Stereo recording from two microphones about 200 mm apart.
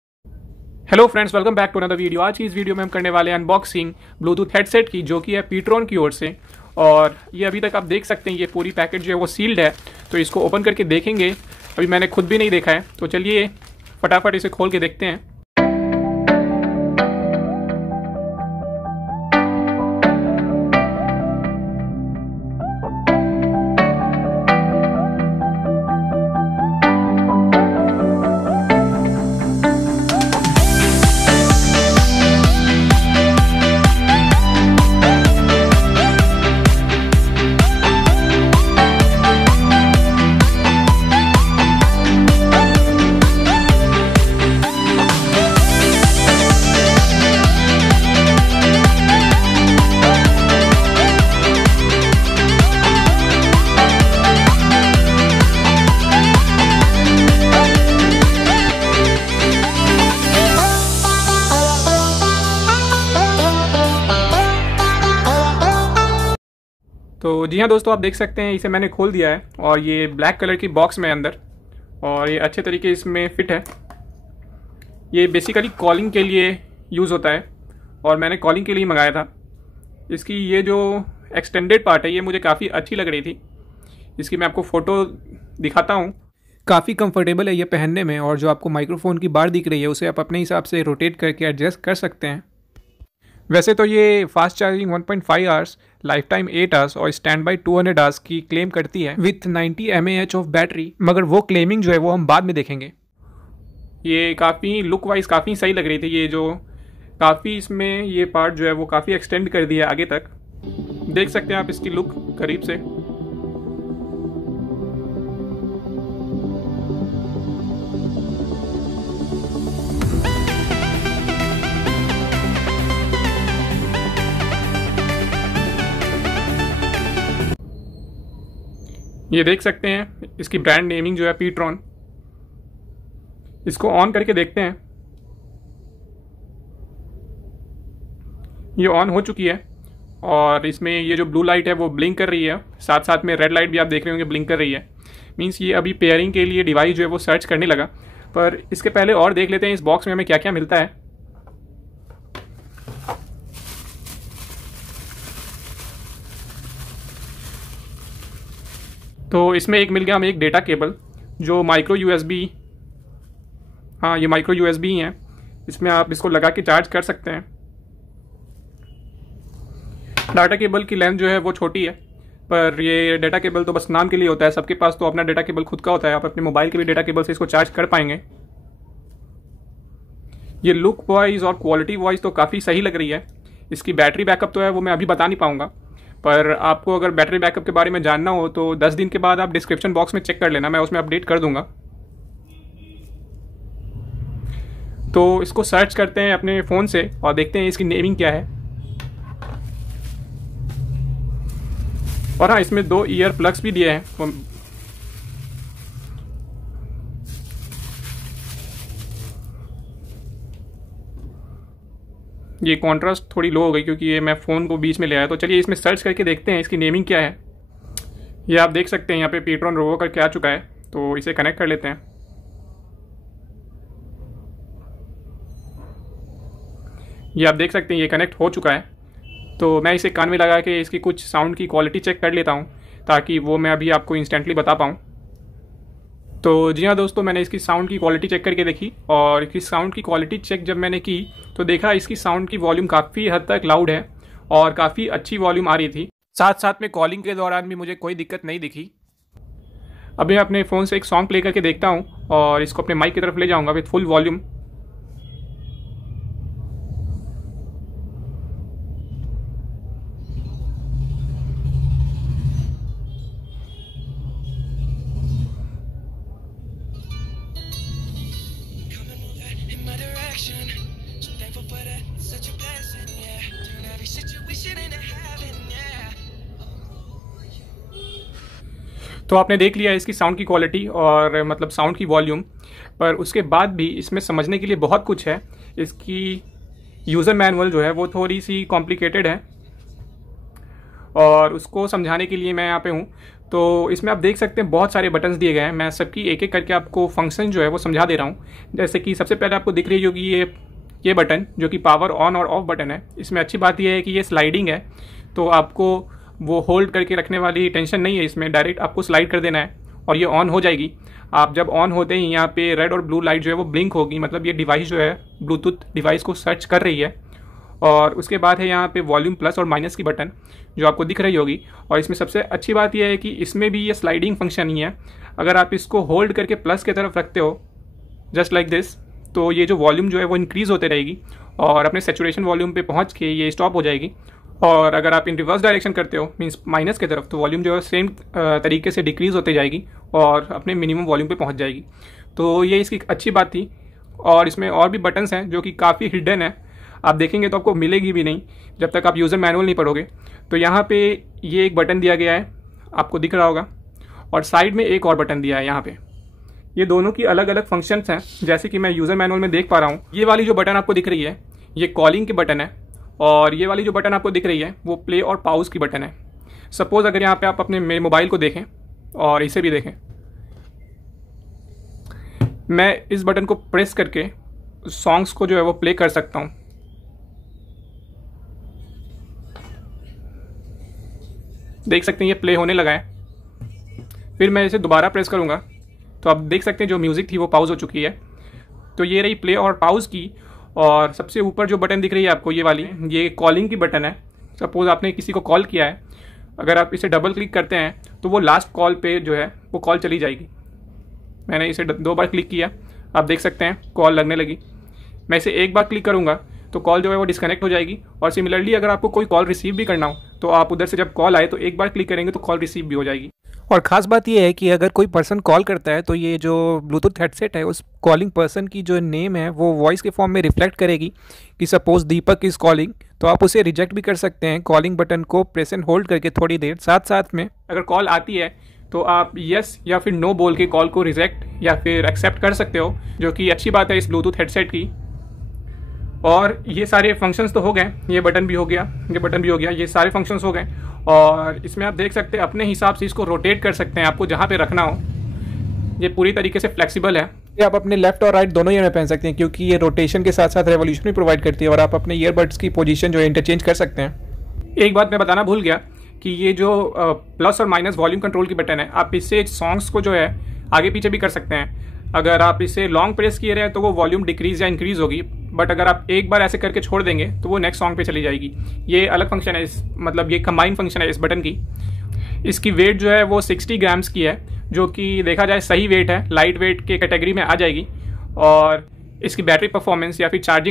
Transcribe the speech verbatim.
Hello friends, welcome back to another video. आज की इस वीडियो में हम करने वाले हैं अनबॉक्सिंग ब्लूटूथ हेडसेट की, जो कि है पीट्रॉन की ओर से। और ये अभी तक आप देख सकते हैं ये पूरी पैकेट जो है वो सील्ड है, तो इसको ओपन करके देखेंगे। अभी मैंने खुद भी नहीं देखा है, तो चलिए फटाफट इसे खोल के देखते हैं। तो जी हाँ दोस्तों, आप देख सकते हैं इसे मैंने खोल दिया है और ये ब्लैक कलर की बॉक्स में अंदर, और ये अच्छे तरीके इसमें फिट है। ये बेसिकली कॉलिंग के लिए यूज़ होता है और मैंने कॉलिंग के लिए मंगाया था। इसकी ये जो एक्सटेंडेड पार्ट है ये मुझे काफ़ी अच्छी लग रही थी। इसकी मैं आपको फ़ोटो दिखाता हूँ। काफ़ी कंफर्टेबल है ये पहनने में, और जो आपको माइक्रोफोन की बार दिख रही है उसे आप अपने हिसाब से रोटेट करके एडजस्ट कर सकते हैं। वैसे तो ये fast charging one point five hours, life time eight hours और stand by two hundred hours की क्लेम करती है with ninety M A H of battery, मगर वो क्लेमिंग जो है वो हम बाद में देखेंगे। ये काफ़ी लुक वाइज काफ़ी सही लग रही थी। ये जो काफ़ी इसमें ये पार्ट जो है वो काफ़ी एक्सटेंड कर दिया आगे तक। देख सकते हैं आप इसकी लुक करीब से। ये देख सकते हैं इसकी ब्रांड नेमिंग जो है पीट्रॉन। इसको ऑन करके देखते हैं। ये ऑन हो चुकी है और इसमें ये जो ब्लू लाइट है वो ब्लिंक कर रही है, साथ साथ में रेड लाइट भी आप देख रहे होंगे ब्लिंक कर रही है। मींस ये अभी पेयरिंग के लिए डिवाइस जो है वो सर्च करने लगा। पर इसके पहले और देख लेते हैं इस बॉक्स में हमें क्या क्या मिलता है। तो इसमें एक मिल गया हमें एक डेटा केबल, जो माइक्रो यूएसबी, हाँ ये माइक्रो यूएसबी ही है। इसमें आप इसको लगा के चार्ज कर सकते हैं। डाटा केबल की लेंथ जो है वो छोटी है, पर ये डेटा केबल तो बस नाम के लिए होता है। सबके पास तो अपना डेटा केबल खुद का होता है। आप अपने मोबाइल के भी डेटा केबल से इसको चार्ज कर पाएंगे। ये लुक वाइज और क्वालिटी वाइज तो काफ़ी सही लग रही है। इसकी बैटरी बैकअप तो है वो मैं अभी बता नहीं पाऊँगा, पर आपको अगर बैटरी बैकअप के बारे में जानना हो तो दस दिन के बाद आप डिस्क्रिप्शन बॉक्स में चेक कर लेना, मैं उसमें अपडेट कर दूंगा। तो इसको सर्च करते हैं अपने फ़ोन से और देखते हैं इसकी नेमिंग क्या है। और हाँ, इसमें दो ईयर प्लग्स भी दिए हैं। ये कॉन्ट्रास्ट थोड़ी लो हो गई क्योंकि ये मैं फ़ोन को बीच में ले आया। तो चलिए इसमें सर्च करके देखते हैं इसकी नेमिंग क्या है। ये आप देख सकते हैं यहाँ पे पीट्रॉन रोवो करके आ चुका है, तो इसे कनेक्ट कर लेते हैं। ये आप देख सकते हैं ये कनेक्ट हो चुका है। तो मैं इसे कान में लगा के इसकी कुछ साउंड की क्वालिटी चेक कर लेता हूँ, ताकि वो मैं अभी आपको इंस्टेंटली बता पाऊँ। तो जी हाँ दोस्तों, मैंने इसकी साउंड की क्वालिटी चेक करके देखी, और इसकी साउंड की क्वालिटी चेक जब मैंने की तो देखा इसकी साउंड की वॉल्यूम काफ़ी हद तक लाउड है और काफ़ी अच्छी वॉल्यूम आ रही थी। साथ साथ में कॉलिंग के दौरान भी मुझे कोई दिक्कत नहीं दिखी। अभी मैं अपने फ़ोन से एक सॉन्ग प्ले करके देखता हूँ और इसको अपने माइक की तरफ ले जाऊँगा विथ फुल वॉल्यूम। तो आपने देख लिया इसकी साउंड की क्वालिटी और मतलब साउंड की वॉल्यूम, पर उसके बाद भी इसमें समझने के लिए बहुत कुछ है। इसकी यूज़र मैनुअल जो है वो थोड़ी सी कॉम्प्लिकेटेड है और उसको समझाने के लिए मैं यहाँ पे हूँ। तो इसमें आप देख सकते हैं बहुत सारे बटन्स दिए गए हैं। मैं सबकी एक एक करके आपको फंक्शन जो है वो समझा दे रहा हूँ। जैसे कि सबसे पहले आपको दिख रही होगी ये ये बटन जो कि पावर ऑन और ऑफ बटन है। इसमें अच्छी बात यह है कि ये स्लाइडिंग है, तो आपको वो होल्ड करके रखने वाली टेंशन नहीं है। इसमें डायरेक्ट आपको स्लाइड कर देना है और ये ऑन हो जाएगी। आप जब ऑन होते ही यहाँ पे रेड और ब्लू लाइट जो है वो ब्लिंक होगी, मतलब ये डिवाइस जो है ब्लूटूथ डिवाइस को सर्च कर रही है। और उसके बाद है यहाँ पे वॉल्यूम प्लस और माइनस की बटन जो आपको दिख रही होगी। और इसमें सबसे अच्छी बात यह है कि इसमें भी ये स्लाइडिंग फंक्शन ही है। अगर आप इसको होल्ड करके प्लस की तरफ रखते हो जस्ट लाइक दिस, तो ये जो वॉल्यूम जो है वो इंक्रीज़ होते रहेगी और अपने सैचुरेशन वॉल्यूम पे पहुँच के ये स्टॉप हो जाएगी। और अगर आप इन रिवर्स डायरेक्शन करते हो मींस माइनस की तरफ, तो वॉल्यूम जो है सेम तरीके से डिक्रीज़ होते जाएगी और अपने मिनिमम वॉल्यूम पे पहुंच जाएगी। तो ये इसकी अच्छी बात थी। और इसमें और भी बटन्स हैं जो कि काफ़ी हिडन है, आप देखेंगे तो आपको मिलेगी भी नहीं जब तक आप यूज़र मैनुअल नहीं पढ़ोगे। तो यहाँ पे ये एक बटन दिया गया है, आपको दिख रहा होगा, और साइड में एक और बटन दिया है यहाँ पे। ये दोनों की अलग अलग फंक्शंस हैं जैसे कि मैं यूज़र मैनुअल में देख पा रहा हूँ। ये वाली जो बटन आपको दिख रही है ये कॉलिंग की बटन है और ये वाली जो बटन आपको दिख रही है वो प्ले और पाउज की बटन है। सपोज़ अगर यहाँ पे आप अपने मेरे मोबाइल को देखें और इसे भी देखें, मैं इस बटन को प्रेस करके सॉन्ग्स को जो है वो प्ले कर सकता हूँ। देख सकते हैं ये प्ले होने लगा है। फिर मैं इसे दोबारा प्रेस करूँगा तो आप देख सकते हैं जो म्यूज़िक थी वो पाउज हो चुकी है। तो ये रही प्ले और पाउज की। और सबसे ऊपर जो बटन दिख रही है आपको ये वाली, ये कॉलिंग की बटन है। सपोज़ आपने किसी को कॉल किया है, अगर आप इसे डबल क्लिक करते हैं तो वो लास्ट कॉल पे जो है वो कॉल चली जाएगी। मैंने इसे दो बार क्लिक किया, आप देख सकते हैं कॉल लगने लगी। मैं इसे एक बार क्लिक करूँगा तो कॉल जो है वो डिस्कनेक्ट हो जाएगी। और सिमिलरली अगर आपको कोई कॉल रिसीव भी करना हो तो आप उधर से जब कॉल आए तो एक बार क्लिक करेंगे तो कॉल रिसीव भी हो जाएगी। और ख़ास बात यह है कि अगर कोई पर्सन कॉल करता है तो ये जो ब्लूटूथ हेडसेट है उस कॉलिंग पर्सन की जो नेम है वो वॉइस के फॉर्म में रिफ्लेक्ट करेगी कि सपोज़ दीपक इज़ कॉलिंग, तो आप उसे रिजेक्ट भी कर सकते हैं कॉलिंग बटन को प्रेस एंड होल्ड करके थोड़ी देर। साथ साथ में अगर कॉल आती है तो आप यस या फिर नो बोल के कॉल को रिजेक्ट या फिर एक्सेप्ट कर सकते हो, जो कि अच्छी बात है इस ब्लूटूथ हेडसेट की। और ये सारे फंक्शंस तो हो गए, ये बटन भी हो गया, ये बटन भी हो गया, ये सारे फंक्शंस हो गए। और इसमें आप देख सकते हैं अपने हिसाब से इसको रोटेट कर सकते हैं आपको जहाँ पे रखना हो। ये पूरी तरीके से फ्लेक्सिबल है, ये आप अपने लेफ्ट और राइट दोनों ईयर में पहन सकते हैं क्योंकि ये रोटेशन के साथ साथ रेवोल्यूशन भी प्रोवाइड करती है। और आप अपने ईयरबड्स की पोजीशन जो है इंटरचेंज कर सकते हैं। एक बात मैं बताना भूल गया कि ये जो प्लस और माइनस वॉल्यूम कंट्रोल की बटन है, आप इससे सॉन्ग्स को जो है आगे पीछे भी कर सकते हैं। अगर आप इसे लॉन्ग प्रेस किए रहे तो वो वॉल्यूम डिक्रीज या इंक्रीज होगी, बट अगर आप एक बार ऐसे करके छोड़ देंगे तो वो नेक्स्ट सॉन्ग पे चली जाएगी। ये अलग फंक्शन है, इस मतलब ये कंबाइंड फंक्शन है इस बटन की। इसकी वेट जो है वो साठ ग्राम्स की है, जो कि देखा जाए सही वेट है, लाइट वेट के कैटेगरी में आ जाएगी। और इसकी बैटरी परफॉर्मेंस या फिर चार्जिंग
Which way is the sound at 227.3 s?
5° left (ahead or behind).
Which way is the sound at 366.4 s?
Centre (ahead or behind).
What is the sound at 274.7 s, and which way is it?
Music, 50° right (ahead or behind).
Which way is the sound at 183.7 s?
Centre (ahead or behind).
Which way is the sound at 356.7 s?
15° right (ahead or behind).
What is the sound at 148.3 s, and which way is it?
Speech, 15° left (ahead or behind).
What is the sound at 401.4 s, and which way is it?
Speech, centre (ahead or behind).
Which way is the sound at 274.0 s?
50° right (ahead or behind).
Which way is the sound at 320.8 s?
Centre (ahead or behind).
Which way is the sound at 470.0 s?
5° left (ahead or behind).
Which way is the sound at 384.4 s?
Centre (ahead or behind).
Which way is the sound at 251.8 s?
Centre (ahead or behind).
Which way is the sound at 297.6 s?
Centre (ahead or behind).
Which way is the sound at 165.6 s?
10° left (ahead or behind).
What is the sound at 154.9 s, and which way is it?
Vehicle, centre (ahead or behind).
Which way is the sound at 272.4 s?
50° right (ahead or behind).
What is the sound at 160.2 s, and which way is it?
Speech, centre (ahead or behind).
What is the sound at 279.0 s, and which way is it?
Speech, centre (ahead or behind).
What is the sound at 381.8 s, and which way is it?
Speech, centre (ahead or behind).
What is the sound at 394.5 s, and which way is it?
Speech, centre (ahead or behind).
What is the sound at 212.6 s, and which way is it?
Speech, centre (ahead or behind).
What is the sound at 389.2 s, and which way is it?
Speech, centre (ahead or behind).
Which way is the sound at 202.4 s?
10° left (ahead or behind).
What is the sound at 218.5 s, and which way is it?
Speech, centre (ahead or behind).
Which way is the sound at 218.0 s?
10° left (ahead or behind).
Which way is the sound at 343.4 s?
5° left (ahead or behind).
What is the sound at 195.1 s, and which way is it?
Speech, centre (ahead or behind).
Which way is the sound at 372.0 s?
Centre (ahead or behind).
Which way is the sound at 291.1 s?
10° left (ahead or behind).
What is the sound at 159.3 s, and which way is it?
Speech, centre (ahead or behind).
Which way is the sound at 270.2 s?
50° right (ahead or behind).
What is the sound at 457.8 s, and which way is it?
Speech, centre (ahead or behind).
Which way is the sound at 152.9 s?
Centre (ahead or behind).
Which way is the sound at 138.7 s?
10° left (ahead or behind).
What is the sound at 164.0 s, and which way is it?
Speech, 5° left (ahead or behind).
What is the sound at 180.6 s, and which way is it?
Speech, 5° left (ahead or behind).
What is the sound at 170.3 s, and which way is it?
Speech, 10° left (ahead or behind).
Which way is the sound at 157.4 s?
Centre (ahead or behind).